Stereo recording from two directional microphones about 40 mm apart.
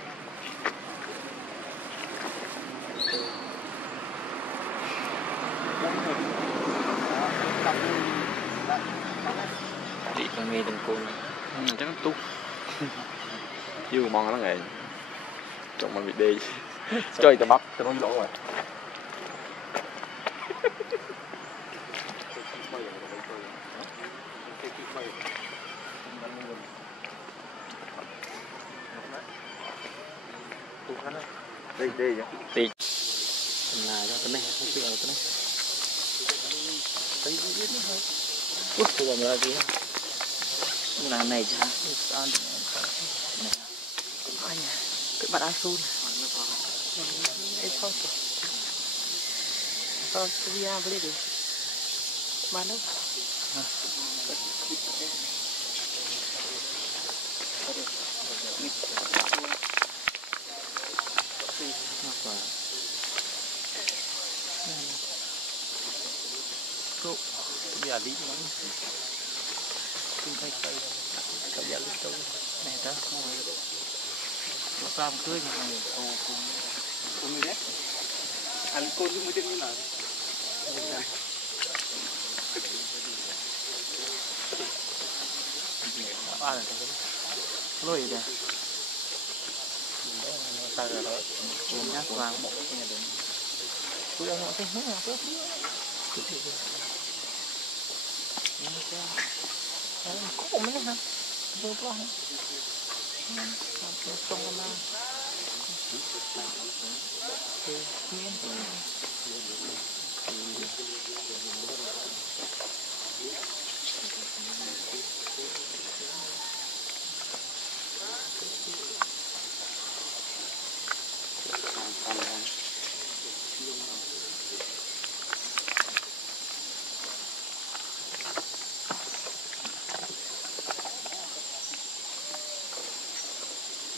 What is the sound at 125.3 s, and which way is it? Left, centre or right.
Insect, right.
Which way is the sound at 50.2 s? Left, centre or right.
Centre.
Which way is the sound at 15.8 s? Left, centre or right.
Left.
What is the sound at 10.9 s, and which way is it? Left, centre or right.
Speech, centre.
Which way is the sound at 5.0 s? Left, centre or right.
Right.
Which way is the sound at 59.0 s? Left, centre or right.
Right.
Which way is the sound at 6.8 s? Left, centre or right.
Centre.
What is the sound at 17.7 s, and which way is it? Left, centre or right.
Speech, left.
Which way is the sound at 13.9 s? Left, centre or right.
Centre.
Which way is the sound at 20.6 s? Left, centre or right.
Left.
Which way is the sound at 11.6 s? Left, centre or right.
Centre.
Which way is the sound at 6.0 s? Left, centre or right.
Right.